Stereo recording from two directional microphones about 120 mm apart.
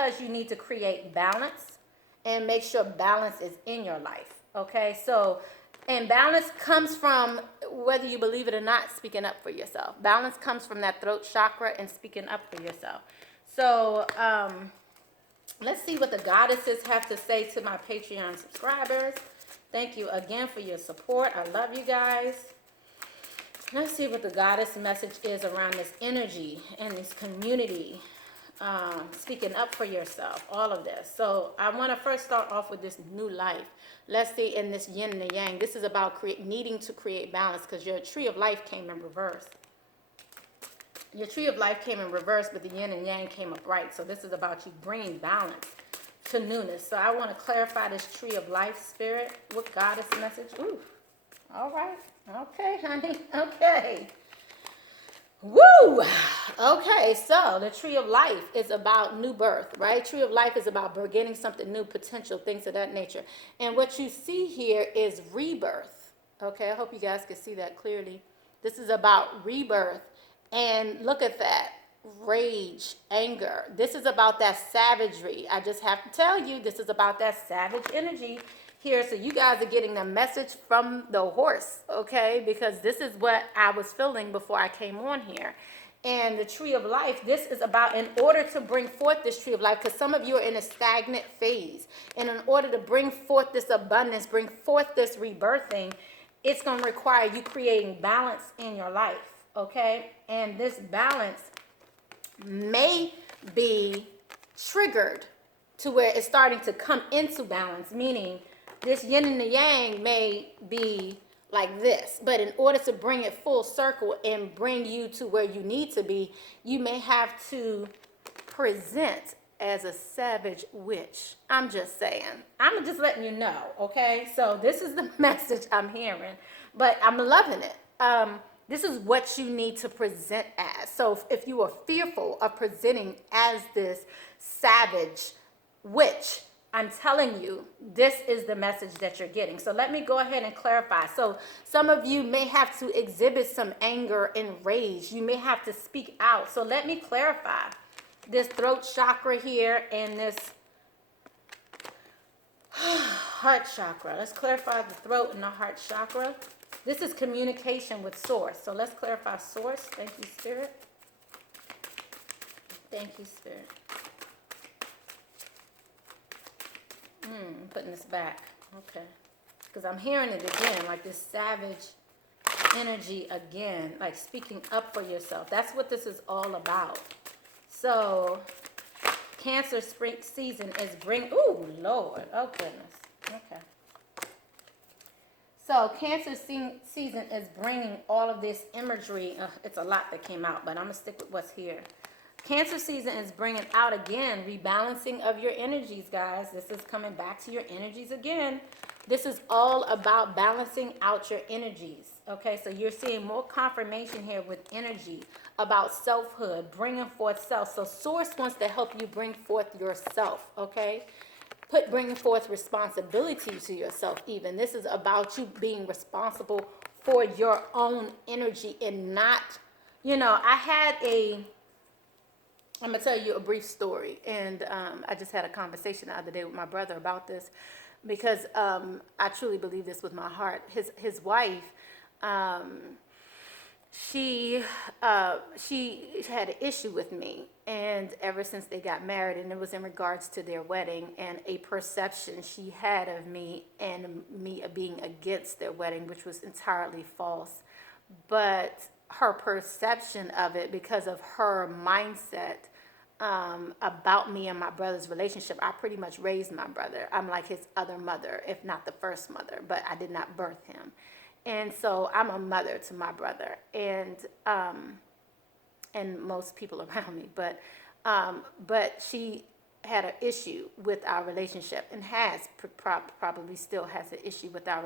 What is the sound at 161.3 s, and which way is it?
Typewriter, 20° right (ahead or behind).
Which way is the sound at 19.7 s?
35° right (ahead or behind).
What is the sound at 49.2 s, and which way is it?
A woman's voice, 20° right (ahead or behind).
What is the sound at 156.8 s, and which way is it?
A woman's voice, 35° right (ahead or behind).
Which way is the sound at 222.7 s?
45° right (ahead or behind).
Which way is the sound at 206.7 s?
25° right (ahead or behind).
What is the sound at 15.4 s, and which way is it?
Speech, 40° right (ahead or behind).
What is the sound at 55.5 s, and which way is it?
A woman's voice, 35° right (ahead or behind).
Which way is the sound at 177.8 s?
30° right (ahead or behind).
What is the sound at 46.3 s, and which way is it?
A woman's voice, 35° right (ahead or behind).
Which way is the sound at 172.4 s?
10° right (ahead or behind).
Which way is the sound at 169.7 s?
35° right (ahead or behind).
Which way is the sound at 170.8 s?
35° right (ahead or behind).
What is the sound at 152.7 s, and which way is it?
A woman's voice, 35° right (ahead or behind).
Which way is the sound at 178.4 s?
15° right (ahead or behind).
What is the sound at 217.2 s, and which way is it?
A woman's voice, 30° right (ahead or behind).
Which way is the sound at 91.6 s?
30° right (ahead or behind).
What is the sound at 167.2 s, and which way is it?
A woman's voice, 35° right (ahead or behind).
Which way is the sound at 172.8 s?
35° right (ahead or behind).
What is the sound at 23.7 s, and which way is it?
A woman's voice, 35° right (ahead or behind).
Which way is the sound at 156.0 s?
25° right (ahead or behind).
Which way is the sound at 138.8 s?
25° right (ahead or behind).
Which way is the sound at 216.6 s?
10° left (ahead or behind).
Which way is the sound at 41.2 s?
30° right (ahead or behind).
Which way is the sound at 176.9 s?
15° right (ahead or behind).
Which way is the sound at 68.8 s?
35° right (ahead or behind).